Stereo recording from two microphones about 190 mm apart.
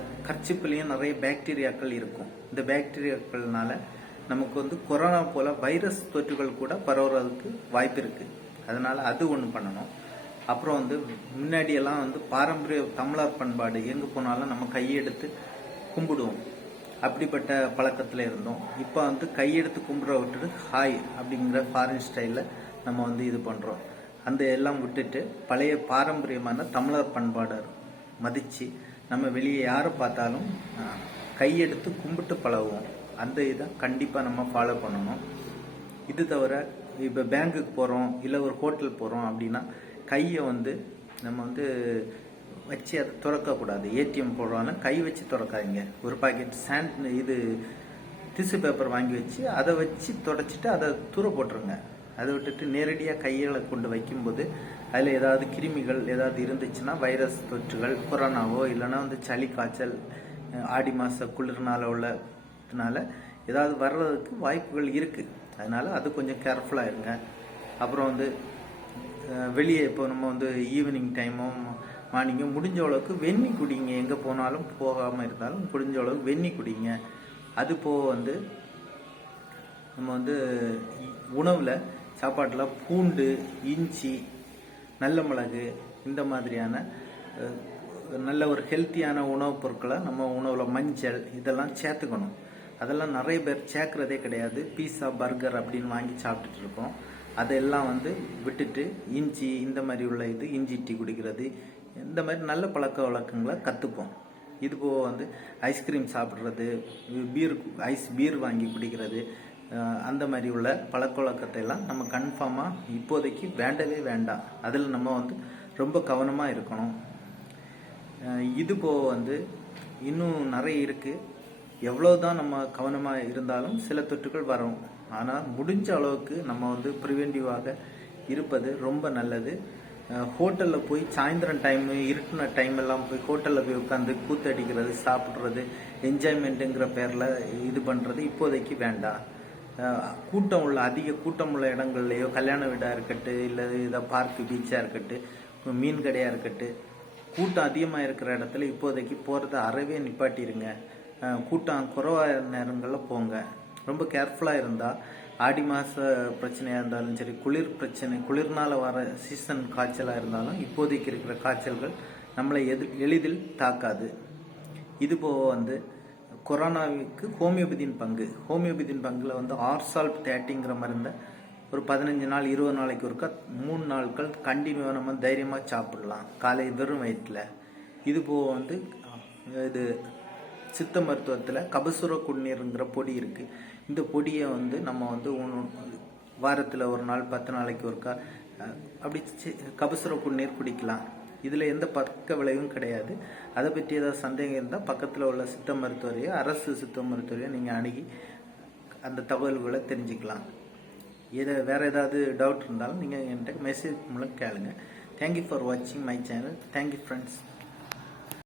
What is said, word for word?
கர்ச்சிப்லையும் நிறைய பாக்டீரியாக்கள் இருக்கும். இந்த பாக்டீரியாக்கள்னால நமக்கு வந்து கொரோனா போல வைரஸ் தொற்றுகள் கூட பரவுறதுக்கு வாய்ப்பு இருக்கு. அதனால அது ஒன்று பண்ணணும். அப்புறம் வந்து முன்னாடி எல்லாம் வந்து பாரம்பரிய தமிழர் பண்பாடு, எங்க போனாலும் நம்ம கையெடுத்து கும்பிடுவோம். அப்படிப்பட்ட பழக்கத்துல இருந்தோம். இப்போ வந்து கையெடுத்து கும்பிட விட்டுட்டு ஹாய் அப்படிங்கிற ஃபாரின் ஸ்டைல நம்ம வந்து இது பண்றோம். அந்த எல்லாம் விட்டுட்டு பழைய பாரம்பரியமான தமிழர் பண்பாடு மதிச்சு நம்ம வெளியே யாரை பார்த்தாலும் கையெடுத்து கும்பிட்டு பழகுவோம். அந்த இதை கண்டிப்பா நம்ம ஃபாலோ பண்ணணும். இது தவிர இப்போ பேங்குக்கு போறோம், இல்லை ஒரு ஹோட்டல் போறோம் அப்படின்னா கையை வந்து நம்ம வந்து வச்சு அதை திறக்கக்கூடாது. ஏடிஎம் போடுறோன்னா கை வச்சு திறக்காதீங்க. ஒரு பாக்கெட் சாண்ட் இது டிஷ்யூ பேப்பர் வாங்கி வச்சு அதை வச்சு தொடச்சிட்டு அதை தூர போட்டுருங்க. அதை விட்டுட்டு நேரடியாக கைகளை கொண்டு வைக்கும்போது அதில் ஏதாவது கிருமிகள் ஏதாவது இருந்துச்சுன்னா வைரஸ் தொற்றுகள், கொரோனாவோ இல்லைன்னா வந்து சளி காய்ச்சல், ஆடி மாத குளிர்னால உள்ளதுனால ஏதாவது வர்றதுக்கு வாய்ப்புகள் இருக்குது. அதனால அது கொஞ்சம் கேர்ஃபுல்லாக இருங்க. அப்புறம் வந்து வெளியே இப்போ நம்ம வந்து ஈவினிங் டைமும் மார்னிங்கும் முடிஞ்ச அளவுக்கு வெந்நி குடிங்க. எங்கே போனாலும் போகாமல் இருந்தாலும் முடிஞ்ச அளவுக்கு வெந்நி குடிங்க. அது போக வந்து நம்ம வந்து உணவில் சாப்பாட்டில் பூண்டு, இஞ்சி, நல்ல மிளகு இந்த மாதிரியான நல்ல ஒரு ஹெல்த்தியான உணவுப் பொருட்களை நம்ம உணவில் மஞ்சள் இதெல்லாம் சேர்த்துக்கணும். அதெல்லாம் நிறைய பேர் சேர்க்கறதே கிடையாது. பீஸா, பர்கர் அப்படின்னு வாங்கி சாப்பிட்டுட்டு இருக்கோம். அதெல்லாம் வந்து விட்டுட்டு இஞ்சி இந்த மாதிரி உள்ள இது இஞ்சி டீ குடிக்கிறது, இந்த மாதிரி நல்ல பழக்க வழக்கங்களை கற்றுப்போம். இது போக வந்து ஐஸ்கிரீம் சாப்பிட்றது, பீர் ஐஸ் பீர் வாங்கி குடிக்கிறது, அந்த மாதிரி உள்ள பழக்க வழக்கத்தை எல்லாம் நம்ம கன்ஃபார்மாக இப்போதைக்கு வேண்டவே வேண்டாம். அதில் நம்ம வந்து ரொம்ப கவனமாக இருக்கணும். இது போக வந்து இன்னும் நிறைய இருக்குது. எவ்வளோதான் நம்ம கவனமாக இருந்தாலும் சில தொற்றுகள் வரும். ஆனால் முடிஞ்ச அளவுக்கு நம்ம வந்து ப்ரிவென்டிவாக இருப்பது ரொம்ப நல்லது. ஹோட்டலில் போய் சாயந்தரம் டைம் இருட்டின டைம் எல்லாம் போய் ஹோட்டலில் போய் உட்காந்து கூத்தடிக்கிறது, சாப்பிட்றது, என்ஜாய்மெண்ட்டுங்கிற பேரில் இது பண்ணுறது இப்போதைக்கு வேண்டாம். கூட்டம் உள்ள அதிக கூட்டம் உள்ள இடங்கள்லையோ, கல்யாண வீடாக இருக்கட்டும், இல்லை இதை பார்க்கு பீச்சாக இருக்கட்டும், மீன் கடையாக இருக்கட்டும், கூட்டம் அதிகமாக இருக்கிற இடத்துல இப்போதைக்கு போகிறத அறவே நிப்பாட்டிருங்க. கூட்டம் குறைவாக நேரங்களில் போங்க. ரொம்ப கேர்ஃபுல்லாக இருந்தால் ஆடி மாத பிரச்சனையாக இருந்தாலும் சரி, குளிர் பிரச்சனை குளிர்னால வர சீசன் காய்ச்சலாக இருந்தாலும் இப்போதைக்கு இருக்கிற காய்ச்சல்கள் நம்மளை எது எளிதில் தாக்காது. இது போக வந்து கொரோனாவுக்கு ஹோமியோபதியின் பங்கு ஹோமியோபதியின் பங்குல வந்து ஆர்சால்ப் தேர்ட்டிங்கிற மருந்தை ஒரு பதினஞ்சு நாள் இருபது நாளைக்கு ஒருக்கா மூணு நாட்கள் கண்டினியூவாக நம்ம தைரியமாக சாப்பிடலாம் காலை வெறும் வயிற்றில். இது போக வந்து இது சித்த மருத்துவத்தில் கபசுர குடிநீருங்கிற பொடி இருக்குது. இந்த பொடியை வந்து நம்ம வந்து வாரத்தில் ஒரு நாள் பத்து நாளைக்கு ஒருக்கா அப்படி கபசுர குடிநீர் குடிக்கலாம். இதில் எந்த பக்க விளைவும் கிடையாது. அதை பற்றி ஏதாவது சந்தேகம் இருந்தால் பக்கத்தில் உள்ள சித்த மருத்துவரையோ அரசு சித்த மருத்துவரையோ நீங்கள் அணுகி அந்த தகவல்களை தெரிஞ்சுக்கலாம். இதை வேறு ஏதாவது டவுட் இருந்தாலும் நீங்கள் என்கிட்ட மெசேஜ் மூலம் கேளுங்க. தேங்க்யூ ஃபார் வாட்சிங் மை சேனல். Thank you friends.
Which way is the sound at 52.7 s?
10° right (ahead or behind).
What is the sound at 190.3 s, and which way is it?
A man's voice, 5° right (ahead or behind).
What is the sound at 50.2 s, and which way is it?
A man's voice, 10° right (ahead or behind).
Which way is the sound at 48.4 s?
5° right (ahead or behind).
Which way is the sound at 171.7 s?
10° right (ahead or behind).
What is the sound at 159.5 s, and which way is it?
Speech, 10° right (ahead or behind).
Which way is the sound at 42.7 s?
10° right (ahead or behind).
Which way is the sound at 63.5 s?
10° right (ahead or behind).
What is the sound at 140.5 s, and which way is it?
Speech, 5° right (ahead or behind).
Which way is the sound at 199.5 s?
5° right (ahead or behind).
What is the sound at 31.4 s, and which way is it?
A man's voice, 10° right (ahead or behind).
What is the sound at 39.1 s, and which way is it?
A man's voice, 5° right (ahead or behind).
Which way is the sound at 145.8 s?
Centre (ahead or behind).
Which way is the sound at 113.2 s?
10° right (ahead or behind).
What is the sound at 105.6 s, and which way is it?
Speech, 10° right (ahead or behind).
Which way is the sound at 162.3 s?
5° right (ahead or behind).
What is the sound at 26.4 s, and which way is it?
A man's voice, 10° left (ahead or behind).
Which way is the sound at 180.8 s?
Centre (ahead or behind).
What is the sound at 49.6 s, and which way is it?
Speech, 10° left (ahead or behind).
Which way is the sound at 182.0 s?
Centre (ahead or behind).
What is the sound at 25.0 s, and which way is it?
A man's voice, 10° right (ahead or behind).